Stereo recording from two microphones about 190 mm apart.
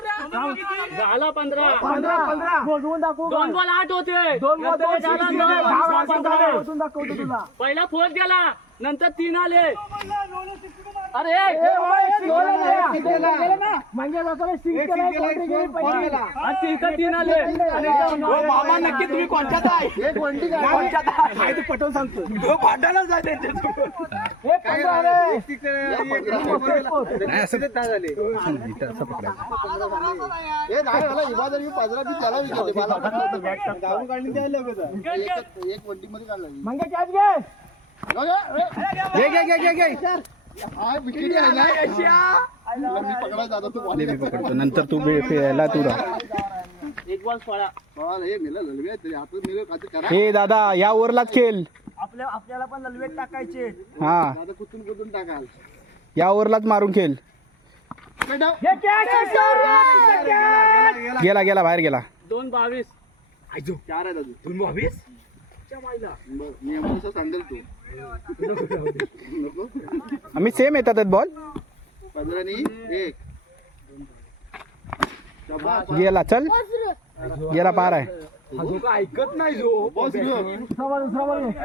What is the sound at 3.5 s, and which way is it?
Speech, 25° left (ahead or behind).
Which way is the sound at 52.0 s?
Centre (ahead or behind).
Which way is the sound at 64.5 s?
50° left (ahead or behind).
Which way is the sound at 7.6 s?
40° left (ahead or behind).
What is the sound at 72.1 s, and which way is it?
Speech, 40° left (ahead or behind).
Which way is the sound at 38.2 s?
30° left (ahead or behind).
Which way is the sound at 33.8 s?
40° left (ahead or behind).